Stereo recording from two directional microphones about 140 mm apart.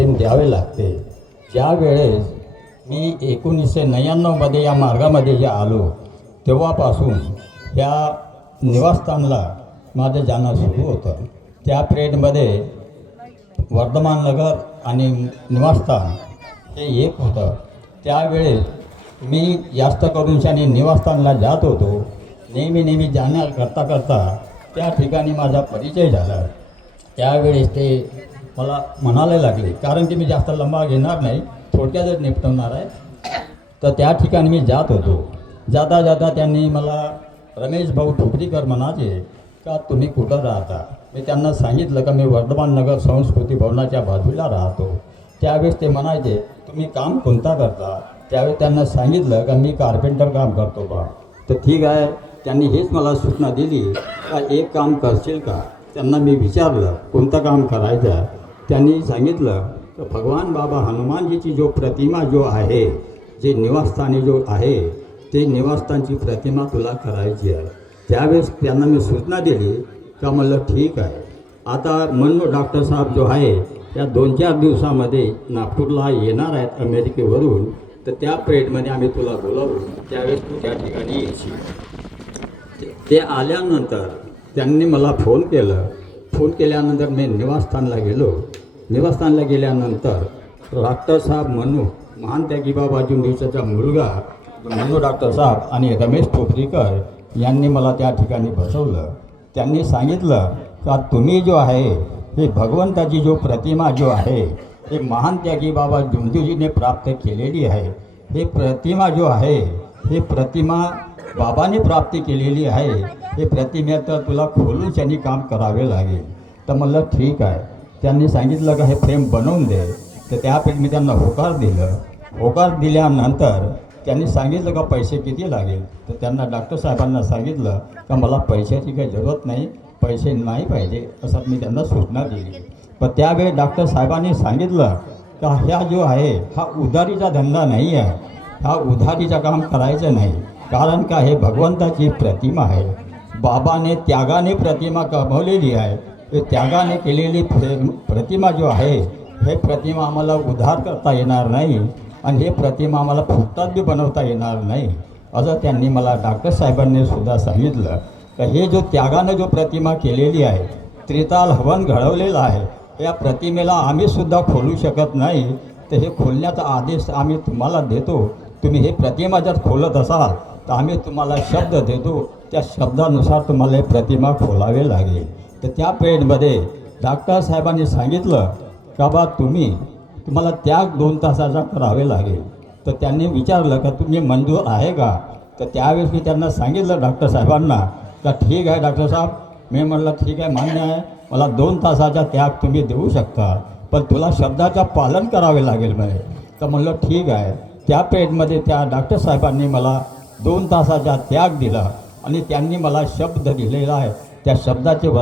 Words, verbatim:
द्यावे लागते. ज्या वेळेस मी एकोणीसशे नव्याण्णवमध्ये या मार्गामध्ये जे आलो तेव्हापासून ह्या निवासस्थानला माझं जाणं सुरू होतं. त्या पिरियडमध्ये वर्धमान नगर आणि निवासस्थान हे एक होतं. त्यावेळेस मी जास्त करूनशाने निवासस्थानला जात होतो. नेहमी नेहमी जाण्या करता करता त्या ठिकाणी माझा परिचय झाला. त्यावेळेस ते मला म्हणायला लागले, कारण की मी जास्त लंबा घेणार नाही, थोडक्यातच निपटवणार आहे. तर त्या ठिकाणी मी जात होतो. जाता जाता त्यांनी मला रमेश भाऊ ठोपरीकर म्हणाले का तुम्ही कुठं राहता. मी त्यांना सांगितलं का मी वर्धमान नगर संस्कृती भवनाच्या बाजूला राहतो. त्यावेळेस ते म्हणायचे तुम्ही काम कोणता करता. त्यावेळेस त्यांना सांगितलं का मी कार्पेंटर काम करतो बा. तर ठीक आहे, त्यांनी हेच मला सूचना दिली का एक काम करशील का. त्यांना मी विचारलं कोणतं काम करायचं. त्यांनी सांगितलं तर भगवान बाबा हनुमानजीची जो प्रतिमा जो आहे, जे निवासस्थानी जो आहे ते निवासस्थानची प्रतिमा तुला करायची आहे. त्यावेळेस त्यांना मी सूचना दिली का म्हणलं ठीक आहे. आता म्हणून डॉक्टर साहेब जो आहे त्या दोन चार दिवसामध्ये नागपूरला येणार आहेत अमेरिकेवरून, तर त्या पिरियडमध्ये आम्ही तुला बोलावू, त्यावेळेस तू त्या ठिकाणी येशील. ते आल्यानंतर त्यांनी मला फोन केलं. फोन केल्यानंतर मी निवासस्थानला गेलो. निवासस्थानला गेल्यानंतर डॉक्टर साहेब म्हणू महान त्यागी बाबा दिवसाचा मुलगा म्हणू डॉक्टर साहेब आणि रमेश ठोपरीकर यांनी मला त्या ठिकाणी बसवलं. त्यांनी सांगितलं का तुम्ही जो आहे हे भगवंताची जो प्रतिमा जो आहे हे महान त्यागी बाबा जुमदेवजीने प्राप्त केलेली आहे. हे प्रतिमा जो आहे हे प्रतिमा बाबाने प्राप्त केलेली आहे. हे प्रतिमेचं तुला खोलून त्यांनी काम करावे लागेल. तर म्हणलं ठीक आहे. त्यांनी सांगितलं का हे फ्रेम बनवून दे. तर त्यापैकी मी त्यांना होकार दिलं. होकार दिल्यानंतर त्यांनी सांगितलं का पैसे किती लागेल. तर त्यांना डॉक्टर साहेबांना सांगितलं का मला पैशाची काही जरूरत नाही, पैसे नाही पाहिजे असं मी त्यांना सूचना दिली. पण त्यावेळी डॉक्टर साहेबांनी सांगितलं का ह्या जो आहे हा उधारीचा धंदा नाही आहे, हा उधारीचा काम करायचं नाही. कारण का हे भगवंताची प्रतिमा आहे. बाबाने त्यागाने प्रतिमा कमवलेली आहे. हे त्यागाने केलेली प्रतिमा जो आहे हे प्रतिमा आम्हाला उधार करता येणार नाही आणि हे प्रतिमा आम्हाला फुकटात बी बनवता येणार नाही असं त्यांनी मला डॉक्टर साहेबांनी सुद्धा सांगितलं. का हे जो त्यागानं जो प्रतिमा केलेली आहे, त्रिताल हवन घडवलेलं आहे, या प्रतिमेला आम्हीसुद्धा खोलू शकत नाही. तर हे खोलण्याचा आदेश आम्ही तुम्हाला देतो. तुम्ही हे प्रतिमा जर खोलत असाल तर आम्ही तुम्हाला शब्द देतो, त्या शब्दानुसार तुम्हाला हे प्रतिमा खोलावे लागेल. तर त्या पिरियडमध्ये डॉक्टर साहेबांनी सांगितलं का बा तुम्ही तुम्हाला त्याग दोन तासाचा करावे लागेल. तर त्यांनी विचारलं का तुम्ही मंजूर आहे का. तर त्यावेळेस मी त्यांना सांगितलं डॉक्टर साहेबांना का ठीक आहे डॉक्टर साहेब. मी म्हटलं ठीक आहे, मान्य आहे, मला दोन तासाचा त्याग तुम्ही देऊ शकता, पण तुला शब्दाचं पालन करावे लागेल म्हणे. तर म्हणलं ठीक आहे. त्या पिरियडमध्ये त्या डॉक्टर साहेबांनी मला दोन तासाचा त्याग दिला आणि त्यांनी मला शब्द दिलेला आहे. त्या शब्दाचे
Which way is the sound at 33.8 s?
35° left (ahead or behind).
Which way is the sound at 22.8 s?
30° left (ahead or behind).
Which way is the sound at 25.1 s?
65° left (ahead or behind).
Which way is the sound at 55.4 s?
20° left (ahead or behind).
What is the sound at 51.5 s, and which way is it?
A man's voice, 20° left (ahead or behind).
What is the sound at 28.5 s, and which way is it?
A man's voice, 35° left (ahead or behind).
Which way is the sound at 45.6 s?
30° left (ahead or behind).